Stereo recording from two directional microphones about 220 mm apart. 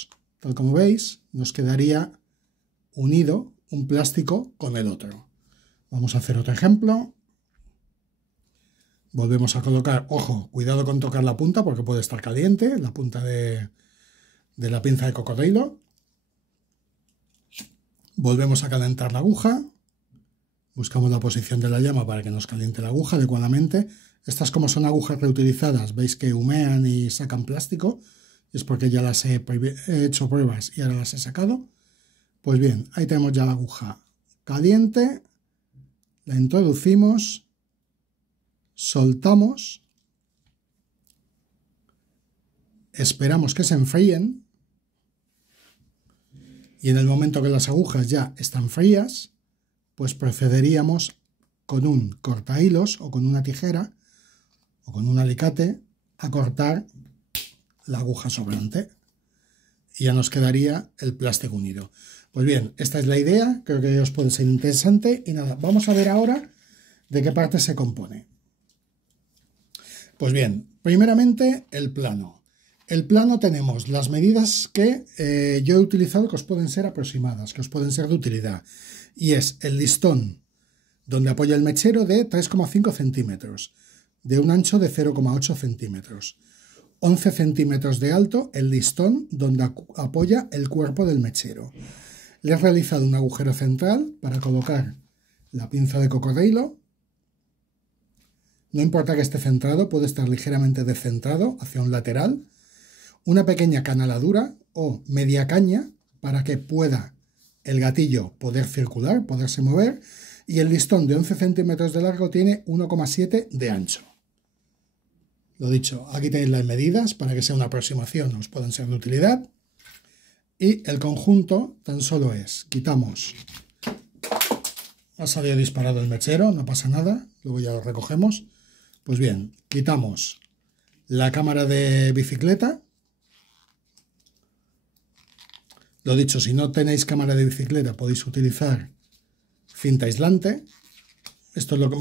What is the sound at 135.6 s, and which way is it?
Speech, 45° right (ahead or behind).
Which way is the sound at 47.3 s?
50° right (ahead or behind).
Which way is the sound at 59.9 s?
45° right (ahead or behind).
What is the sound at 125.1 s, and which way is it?
Speech, 50° right (ahead or behind).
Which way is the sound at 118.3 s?
45° right (ahead or behind).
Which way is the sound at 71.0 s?
45° right (ahead or behind).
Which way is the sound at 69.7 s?
45° right (ahead or behind).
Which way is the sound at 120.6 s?
45° right (ahead or behind).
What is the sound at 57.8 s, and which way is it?
Speech, 50° right (ahead or behind).